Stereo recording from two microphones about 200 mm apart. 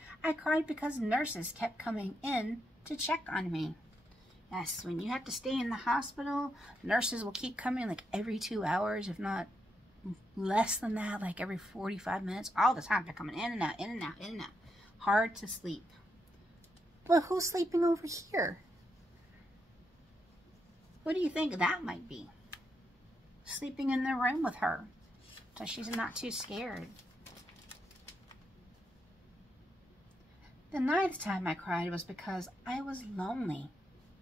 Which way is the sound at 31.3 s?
5° left (ahead or behind).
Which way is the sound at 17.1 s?
15° right (ahead or behind).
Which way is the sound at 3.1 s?
5° left (ahead or behind).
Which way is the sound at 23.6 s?
5° right (ahead or behind).